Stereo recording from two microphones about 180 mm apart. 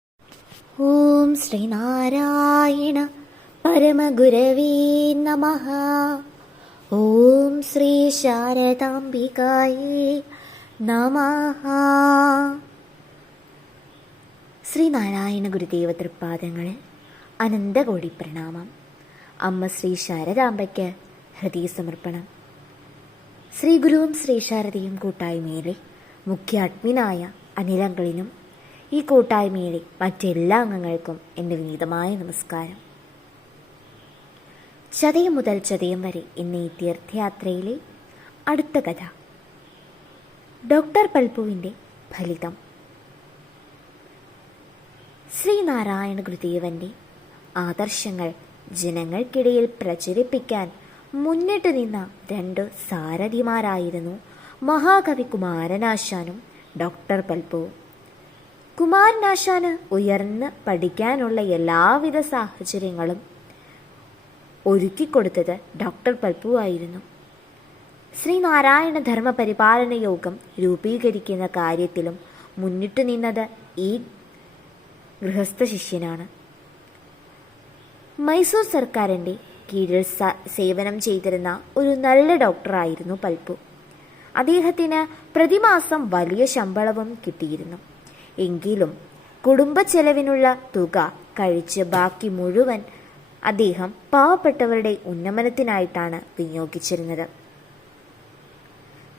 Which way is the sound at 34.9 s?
5° left (ahead or behind).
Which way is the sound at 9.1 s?
25° left (ahead or behind).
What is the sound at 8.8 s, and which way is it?
Child singing, 10° left (ahead or behind).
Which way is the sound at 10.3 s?
15° right (ahead or behind).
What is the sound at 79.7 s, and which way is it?
A woman's voice, 10° left (ahead or behind).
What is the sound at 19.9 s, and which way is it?
A woman's voice, 15° left (ahead or behind).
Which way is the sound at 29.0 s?
Centre (ahead or behind).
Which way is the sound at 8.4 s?
10° right (ahead or behind).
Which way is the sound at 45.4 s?
5° left (ahead or behind).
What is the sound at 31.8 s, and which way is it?
A woman's voice, 30° left (ahead or behind).